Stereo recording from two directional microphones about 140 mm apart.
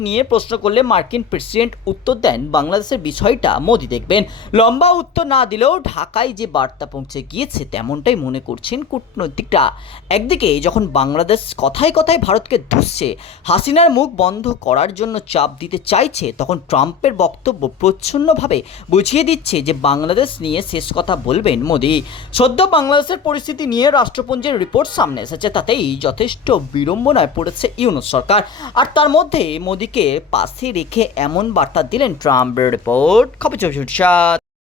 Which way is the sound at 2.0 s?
30° left (ahead or behind).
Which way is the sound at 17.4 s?
55° left (ahead or behind).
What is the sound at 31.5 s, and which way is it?
Speech, 50° left (ahead or behind).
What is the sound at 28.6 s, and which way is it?
Speech, 35° left (ahead or behind).